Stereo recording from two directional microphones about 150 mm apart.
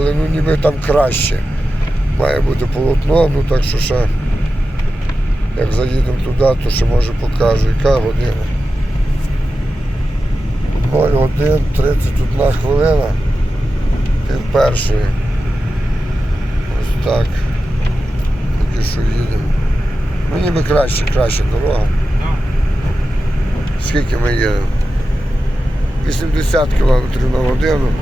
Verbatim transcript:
Ну ніби там краще. Має бути полотно, ну так що ще, як заїдемо туди, то ще може покажу, яка година. нуль годин тридцять одна хвилина, пів першої. Ось так. Тільки що їдемо. Ну ніби краще, краща дорога. Скільки ми їдемо? вісімдесят кілометрів на годину.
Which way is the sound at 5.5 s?
10° left (ahead or behind).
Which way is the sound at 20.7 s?
10° left (ahead or behind).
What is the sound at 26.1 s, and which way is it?
Speech, 5° left (ahead or behind).